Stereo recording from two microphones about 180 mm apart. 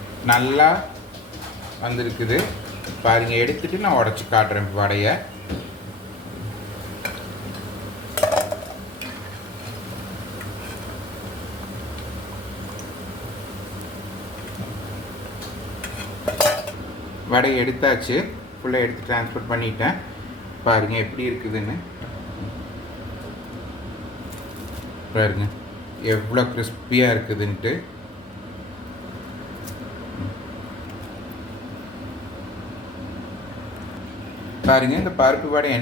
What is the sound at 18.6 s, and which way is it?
Speech, 25° left (ahead or behind).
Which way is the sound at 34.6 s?
30° left (ahead or behind).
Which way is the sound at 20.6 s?
35° left (ahead or behind).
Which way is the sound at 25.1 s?
25° left (ahead or behind).